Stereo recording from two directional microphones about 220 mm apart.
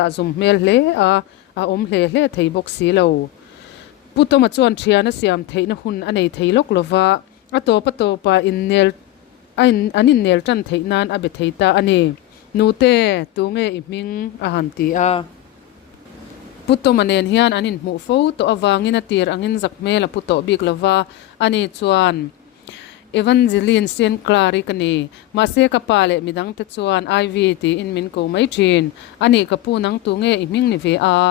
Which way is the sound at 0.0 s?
50° left (ahead or behind).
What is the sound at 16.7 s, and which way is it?
A woman's voice, 50° left (ahead or behind).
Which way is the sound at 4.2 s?
50° left (ahead or behind).